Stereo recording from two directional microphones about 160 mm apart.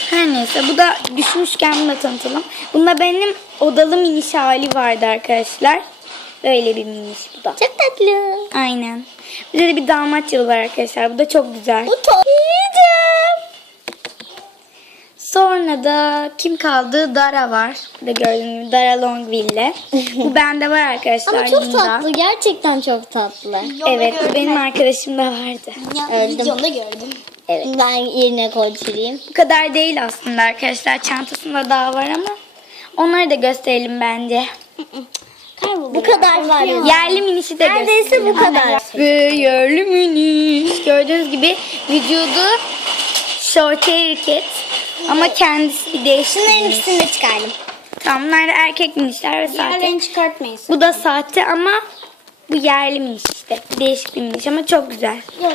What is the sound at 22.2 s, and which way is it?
Speech, 30° right (ahead or behind).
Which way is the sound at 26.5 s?
40° left (ahead or behind).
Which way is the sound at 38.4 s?
50° right (ahead or behind).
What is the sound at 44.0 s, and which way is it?
A woman's voice, 10° left (ahead or behind).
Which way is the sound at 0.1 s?
5° left (ahead or behind).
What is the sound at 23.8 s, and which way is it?
Speech, 10° left (ahead or behind).